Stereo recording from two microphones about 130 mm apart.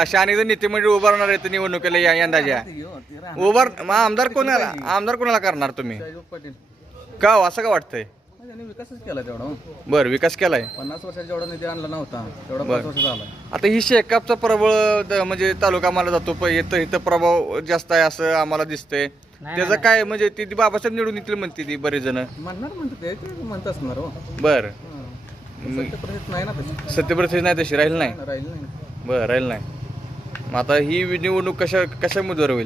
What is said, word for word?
शाने जर नेते मंडळी उभारणार आहेत निवडणुकीला या यंदाच्या उभार मग आमदार कोणाला आमदार कोणाला करणार तुम्ही का असं का वाटतंय विकासच केला तेवढा बरं विकास केलाय पन्नास वर्षाचा जेवढा निधी आणला नव्हता तेवढा पाच वर्ष झाला आता ही शेकापचा प्रबळ म्हणजे तालुका मला जातो येतं इथं प्रभाव जास्त आहे असं आम्हाला दिसतंय त्याचं काय म्हणजे ती बाबासाहेब निवडून येतील म्हणते ती बरेच जण म्हणणार म्हणते ते म्हणत असणार हो बर नाही ना तशी सत्यप्रतिष्ठा नाही तशी राहील नाही राहील नाही बरं राहील नाही मग आता ही निवडणूक कशा कशा मुद्द्यावर होईल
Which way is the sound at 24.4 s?
5° left (ahead or behind).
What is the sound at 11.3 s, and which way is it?
A man's voice, 20° left (ahead or behind).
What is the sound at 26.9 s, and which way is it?
A man's voice, 5° left (ahead or behind).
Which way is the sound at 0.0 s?
Centre (ahead or behind).